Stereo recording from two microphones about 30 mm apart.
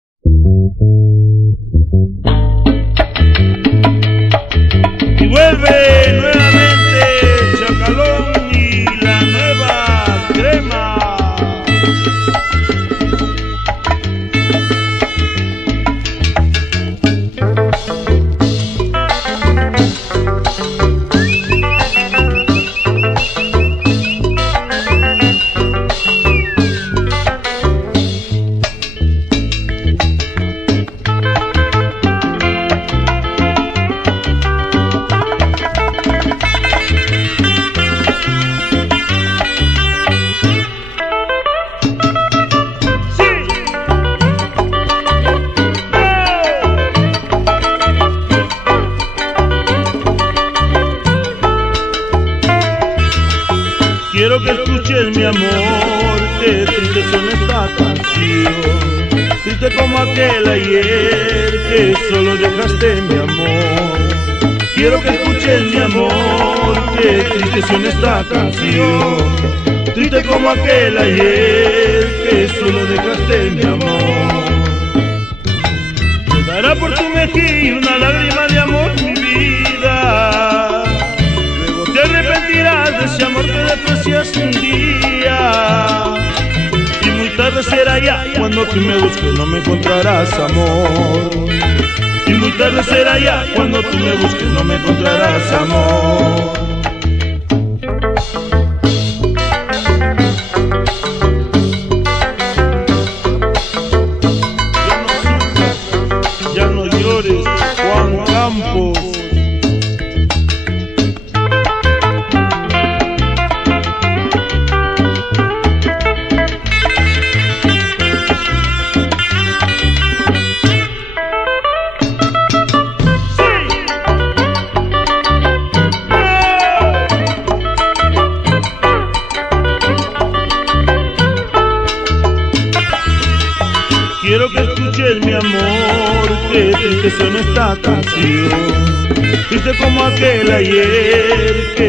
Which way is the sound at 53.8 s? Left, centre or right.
Right.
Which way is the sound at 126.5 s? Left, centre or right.
Centre.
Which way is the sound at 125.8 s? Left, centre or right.
Right.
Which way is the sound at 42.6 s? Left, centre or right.
Right.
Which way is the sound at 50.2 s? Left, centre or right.
Right.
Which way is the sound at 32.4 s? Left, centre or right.
Right.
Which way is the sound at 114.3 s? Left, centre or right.
Right.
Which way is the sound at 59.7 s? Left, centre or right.
Right.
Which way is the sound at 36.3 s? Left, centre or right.
Right.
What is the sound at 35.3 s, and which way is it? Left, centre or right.
Salsa music, right.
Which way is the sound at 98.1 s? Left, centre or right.
Right.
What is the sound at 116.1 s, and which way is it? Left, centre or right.
Music, centre.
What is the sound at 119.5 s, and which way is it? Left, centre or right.
Music, right.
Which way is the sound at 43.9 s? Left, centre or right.
Right.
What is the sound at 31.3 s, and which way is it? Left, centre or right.
Music, right.